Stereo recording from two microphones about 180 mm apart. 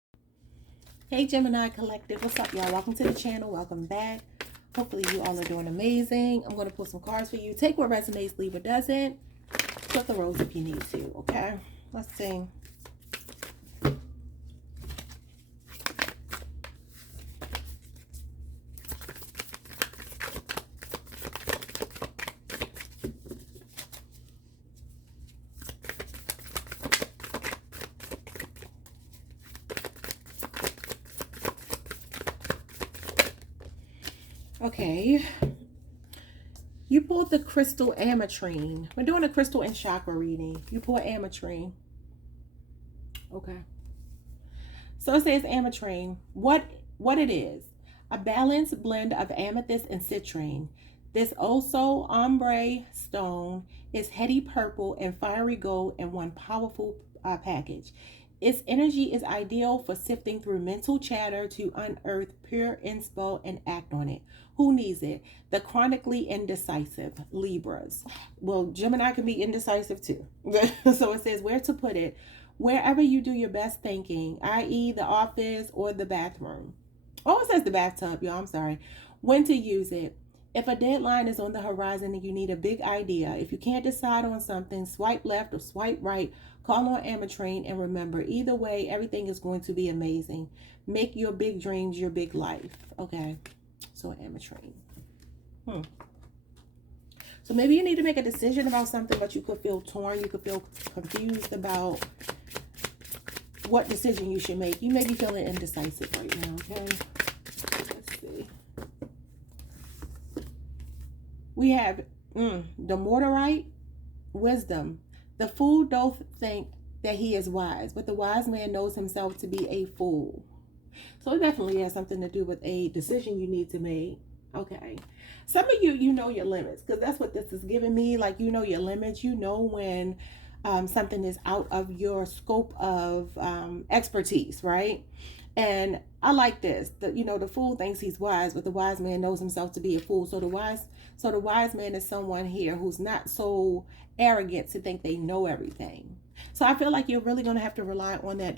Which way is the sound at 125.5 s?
35° right (ahead or behind).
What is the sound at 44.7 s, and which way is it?
A woman's voice, 35° right (ahead or behind).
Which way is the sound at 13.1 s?
10° right (ahead or behind).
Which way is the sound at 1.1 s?
45° right (ahead or behind).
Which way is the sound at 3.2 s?
40° right (ahead or behind).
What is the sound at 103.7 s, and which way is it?
Speech, 40° right (ahead or behind).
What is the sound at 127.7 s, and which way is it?
A woman's voice, 40° right (ahead or behind).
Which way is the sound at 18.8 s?
10° right (ahead or behind).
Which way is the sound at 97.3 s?
40° right (ahead or behind).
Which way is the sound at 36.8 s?
45° right (ahead or behind).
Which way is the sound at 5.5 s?
50° right (ahead or behind).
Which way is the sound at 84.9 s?
35° right (ahead or behind).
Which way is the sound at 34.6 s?
45° right (ahead or behind).